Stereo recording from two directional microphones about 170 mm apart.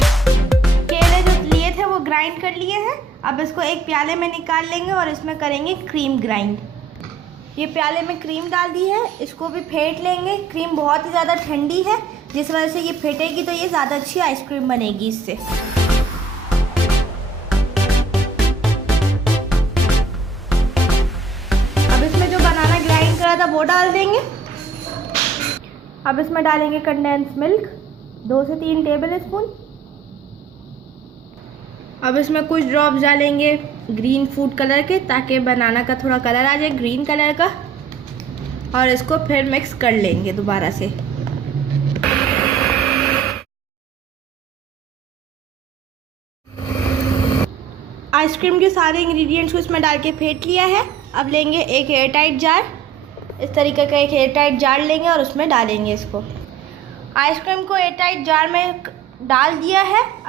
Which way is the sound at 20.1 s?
Centre (ahead or behind).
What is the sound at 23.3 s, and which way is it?
A woman's voice, 5° left (ahead or behind).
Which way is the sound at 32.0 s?
40° left (ahead or behind).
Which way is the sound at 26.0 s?
15° left (ahead or behind).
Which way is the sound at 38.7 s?
35° left (ahead or behind).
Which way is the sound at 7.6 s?
Centre (ahead or behind).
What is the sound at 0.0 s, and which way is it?
Music, centre (ahead or behind).